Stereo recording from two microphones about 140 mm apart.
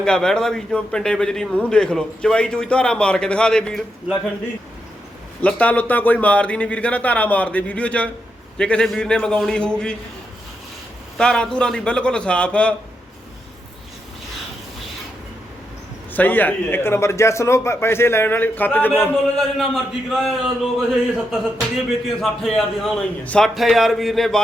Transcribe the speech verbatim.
ਚੰਗਾ ਬੈਠਦਾ ਵੀ ਜੋ ਪਿੰਡੇ ਵਿੱਚ ਦੀ ਮੂੰਹ ਦੇਖ ਲਓ ਚਵਾਈ ਚੂਈ ਧਾਰਾ ਮਾਰ ਕੇ ਦਿਖਾ ਦੇ ਵੀਰ ਲਖੰਡੀ ਲੱਤਾਂ ਲੁੱਤਾਂ ਕੋਈ ਮਾਰਦੀ ਨਹੀਂ ਵੀਰ ਕਹਿੰਦਾ ਧਾਰਾ ਮਾਰਦੇ ਵੀਡੀਓ 'ਚ ਜੇ ਕਿਸੇ ਵੀਰ ਨੇ ਮੰਗਾਉਣੀ ਹੋਊਗੀ ਧਾਰਾਂ ਧੂਰਾਂ ਦੀ ਬਿਲਕੁਲ ਸਾਫ਼ ਸਹੀ ਹੈ ਇੱਕ ਨੰਬਰ ਜੈਸ ਨੋ ਪੈਸੇ ਲੈਣ ਵਾਲੇ ਖਾਤੇ 'ਚ ਮੁੱਲ ਦਾ ਜਿੰਨਾ ਮਰਜ਼ੀ ਕਰਾਇਆ ਲੋਕ ਇਹ ਸੱਤਰ ਸੱਤਰ ਦੀਆਂ ਵੇਚੀਆਂ ਸੱਠ ਹਜ਼ਾਰ ਦੀਆਂ ਹੋਣੀਆਂ ਸੱਠ ਹਜ਼ਾਰ ਵੀਰ ਨੇ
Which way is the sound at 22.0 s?
Centre (ahead or behind).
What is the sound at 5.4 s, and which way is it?
A man's voice, 10° left (ahead or behind).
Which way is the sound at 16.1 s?
15° left (ahead or behind).